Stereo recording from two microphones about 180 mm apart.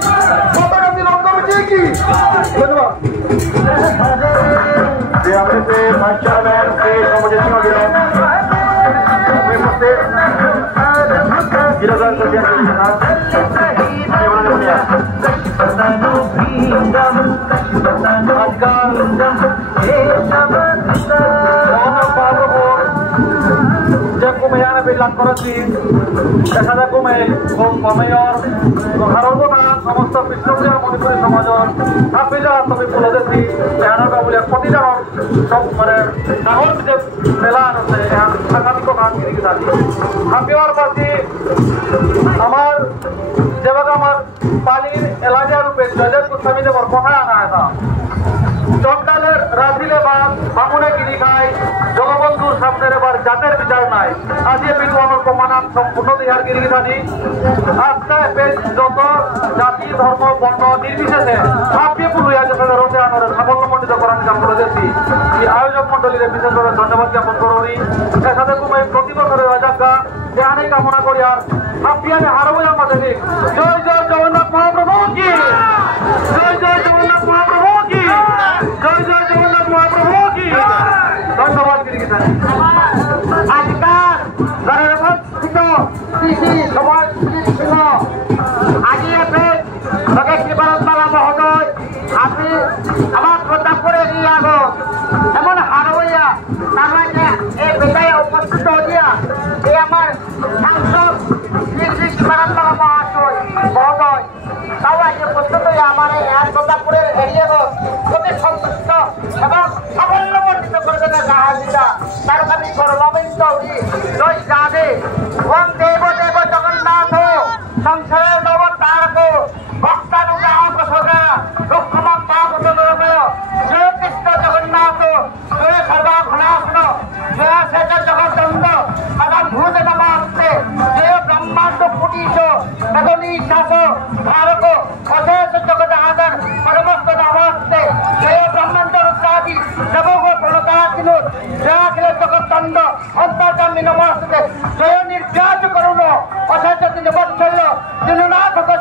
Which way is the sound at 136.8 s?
50° left (ahead or behind).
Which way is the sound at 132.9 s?
50° left (ahead or behind).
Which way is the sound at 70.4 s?
20° left (ahead or behind).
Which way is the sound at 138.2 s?
50° left (ahead or behind).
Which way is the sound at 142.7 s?
50° left (ahead or behind).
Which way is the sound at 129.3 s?
50° left (ahead or behind).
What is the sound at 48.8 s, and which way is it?
A man's voice, 15° left (ahead or behind).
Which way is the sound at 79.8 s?
15° left (ahead or behind).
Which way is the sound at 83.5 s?
10° left (ahead or behind).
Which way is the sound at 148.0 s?
50° left (ahead or behind).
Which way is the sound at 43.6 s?
15° left (ahead or behind).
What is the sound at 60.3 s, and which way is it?
Speech, 15° left (ahead or behind).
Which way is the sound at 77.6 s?
10° left (ahead or behind).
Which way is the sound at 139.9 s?
50° left (ahead or behind).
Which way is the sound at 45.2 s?
20° left (ahead or behind).